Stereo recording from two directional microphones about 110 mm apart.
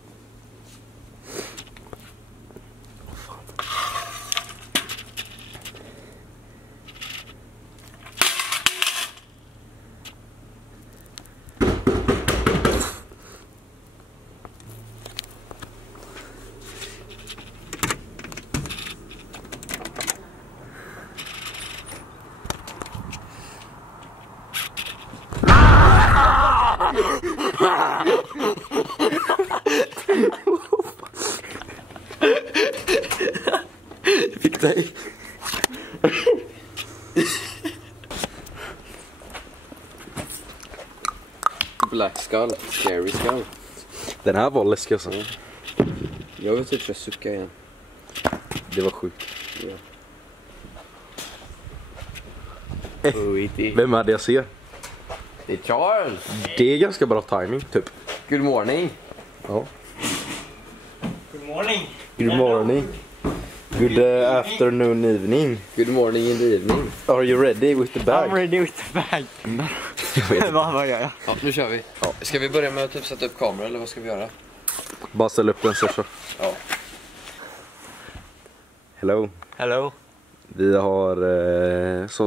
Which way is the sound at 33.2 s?
20° right (ahead or behind).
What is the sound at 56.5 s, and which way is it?
Speech, centre (ahead or behind).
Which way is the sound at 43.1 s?
25° right (ahead or behind).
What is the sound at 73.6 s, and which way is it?
Speech, 10° left (ahead or behind).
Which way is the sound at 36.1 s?
5° right (ahead or behind).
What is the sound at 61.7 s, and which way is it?
Speech, centre (ahead or behind).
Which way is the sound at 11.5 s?
30° right (ahead or behind).